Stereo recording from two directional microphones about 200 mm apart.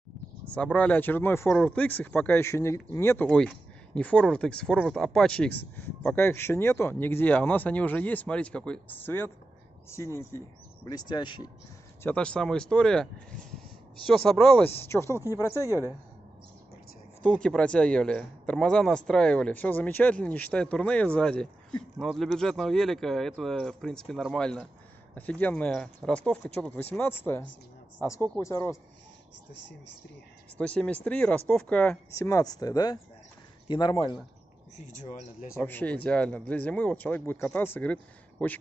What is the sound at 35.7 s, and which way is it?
Speech, 10° left (ahead or behind).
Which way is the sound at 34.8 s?
40° left (ahead or behind).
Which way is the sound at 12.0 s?
5° left (ahead or behind).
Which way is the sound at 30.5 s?
5° left (ahead or behind).